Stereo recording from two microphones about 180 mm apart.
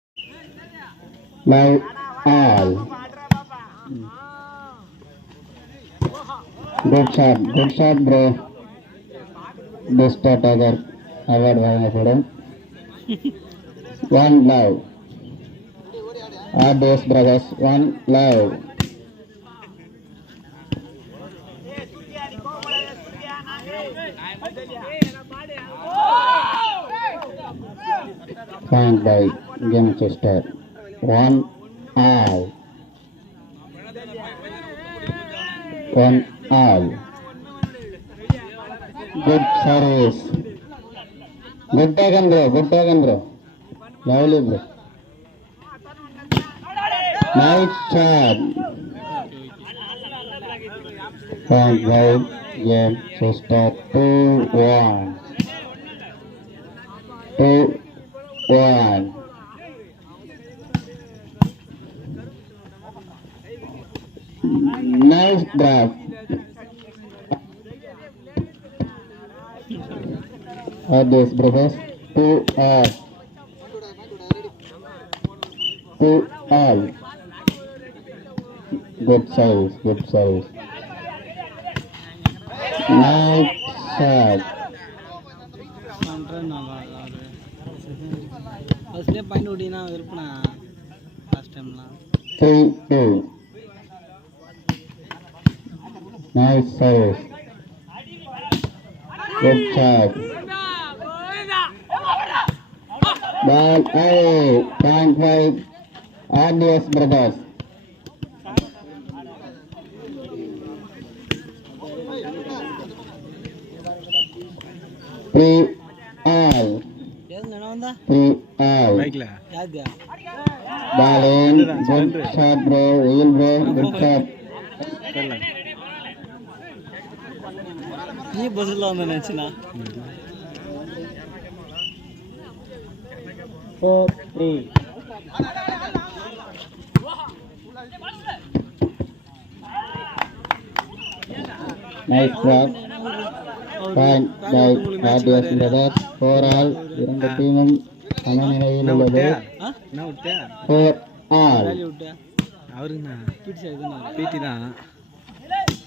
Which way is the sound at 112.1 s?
25° left (ahead or behind).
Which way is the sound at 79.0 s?
65° left (ahead or behind).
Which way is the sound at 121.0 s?
65° left (ahead or behind).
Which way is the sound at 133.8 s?
65° left (ahead or behind).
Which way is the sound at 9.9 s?
65° left (ahead or behind).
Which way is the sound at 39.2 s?
65° left (ahead or behind).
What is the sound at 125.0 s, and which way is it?
Chatter, 45° right (ahead or behind).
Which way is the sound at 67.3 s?
65° left (ahead or behind).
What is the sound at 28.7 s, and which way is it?
A man's voice, 65° left (ahead or behind).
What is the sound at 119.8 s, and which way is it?
Speech, centre (ahead or behind).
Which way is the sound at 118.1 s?
70° left (ahead or behind).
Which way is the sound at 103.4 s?
65° left (ahead or behind).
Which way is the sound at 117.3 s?
45° right (ahead or behind).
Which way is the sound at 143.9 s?
65° left (ahead or behind).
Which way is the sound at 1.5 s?
65° left (ahead or behind).